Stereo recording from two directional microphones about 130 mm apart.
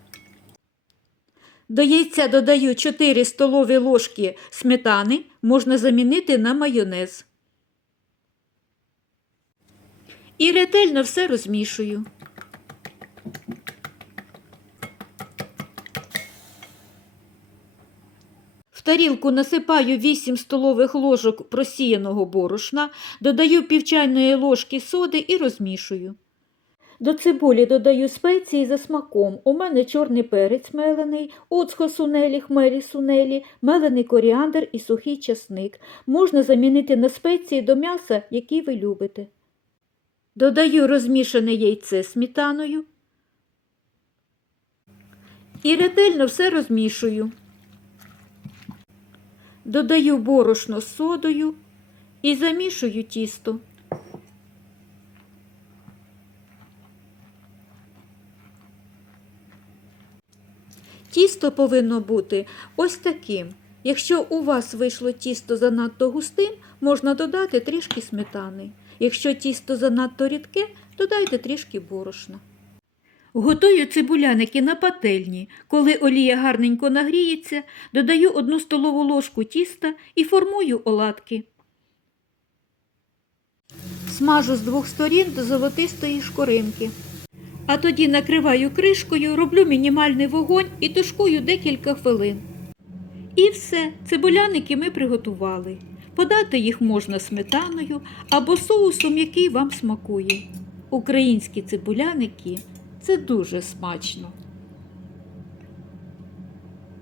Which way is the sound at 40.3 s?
15° left (ahead or behind).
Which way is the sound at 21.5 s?
30° left (ahead or behind).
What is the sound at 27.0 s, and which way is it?
Speech, 10° left (ahead or behind).